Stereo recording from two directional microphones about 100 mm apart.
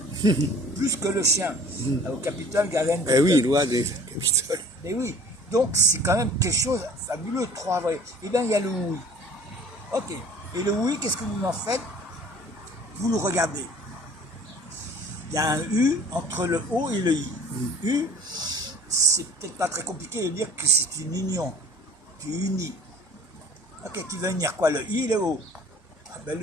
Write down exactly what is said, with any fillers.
plus que le sien. Mmh. Au Capitole, Galen. Eh oui, loi des Capitoles. Mais oui, donc c'est quand même quelque chose de fabuleux, trois avril. Eh bien, il y a le oui. Ok. Et le oui, qu'est-ce que vous en faites? Vous le regardez. Il y a un U entre le O et le I. Mmh. U, c'est peut-être pas très compliqué de dire que c'est une union. Tu unis. Ok, qui va unir quoi? Le I et le O. Ah ben, le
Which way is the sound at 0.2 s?
45° right (ahead or behind).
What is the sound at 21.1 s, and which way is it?
Speech, 40° right (ahead or behind).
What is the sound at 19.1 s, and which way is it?
Speech, 30° right (ahead or behind).